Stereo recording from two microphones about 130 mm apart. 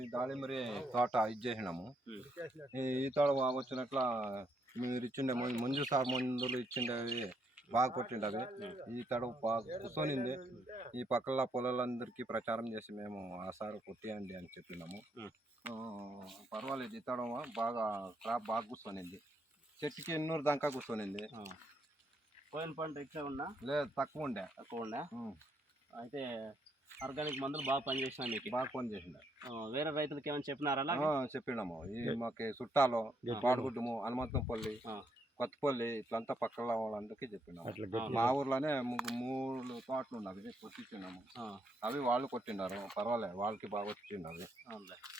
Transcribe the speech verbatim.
దాళింబరి తోట ఇది చేసినాము. ఈ తోట వచ్చినట్ల మీరు ఇచ్చిండే మంజు సార్ మందులు ఇచ్చిండేవి బాగా కొట్టిండవి. ఈ తడవ బాగా కూర్చొనింది. ఈ పక్కల పొలాలందరికీ ప్రచారం చేసి మేము ఆ సార్ కొట్టియండి అని చెప్పినాము. పర్వాలేదు, ఈ తడవ బాగా క్రాప్ బాగా కూర్చొనింది. చెట్టుకి ఎన్నూరు దాకా కూర్చొనింది. పోయిన పంట ఎక్కువ ఉన్నా లేదు, తక్కువ ఉండే తక్కువ ఉండే అయితే ఆర్గానిక్ మందులు బాగా పనిచేసినా మీకు బాగా పనిచేసింది. వేరే రైతులకి ఏమైనా చెప్పినారా? చెప్పినాము. ఈ మాకు చుట్టాలు పాడుగుడ్డము, హనుమంతంపల్లి, కొత్తపల్లి ఇట్లంతా పక్కల వాళ్ళందరికీ చెప్పినాము. మా ఊర్లోనే మూడు తోటలు ఉన్నాయి, కొట్టించినాము. అవి వాళ్ళు కొట్టిండారు, పర్వాలేదు వాళ్ళకి బాగా వచ్చిండు అవి.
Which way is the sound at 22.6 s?
25° right (ahead or behind).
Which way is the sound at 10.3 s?
85° right.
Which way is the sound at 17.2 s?
15° right (ahead or behind).